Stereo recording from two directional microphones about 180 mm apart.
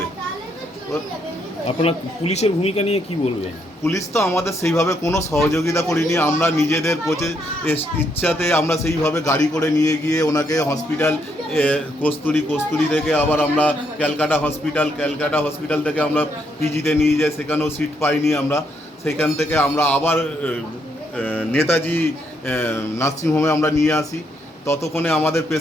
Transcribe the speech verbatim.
আপনার পুলিশের ভূমিকা নিয়ে কি বলবেন? পুলিশ তো আমাদের সেইভাবে কোনো সহযোগিতা করিনি। আমরা নিজেদের ইচ্ছাতে আমরা সেইভাবে গাড়ি করে নিয়ে গিয়ে ওনাকে হসপিটাল কস্তুরি কস্তুরি থেকে আবার আমরা ক্যালকাটা হসপিটাল ক্যালকাটা হসপিটাল থেকে আমরা পিজিতে নিয়ে যাই, সেখানেও সিট পাইনি আমরা। সেখান থেকে আমরা আবার নেতাজি নার্সিংহোমে আমরা নিয়ে আসি। ততক্ষণে আমাদের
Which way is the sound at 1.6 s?
30° left (ahead or behind).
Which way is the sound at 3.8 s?
15° left (ahead or behind).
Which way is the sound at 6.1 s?
15° left (ahead or behind).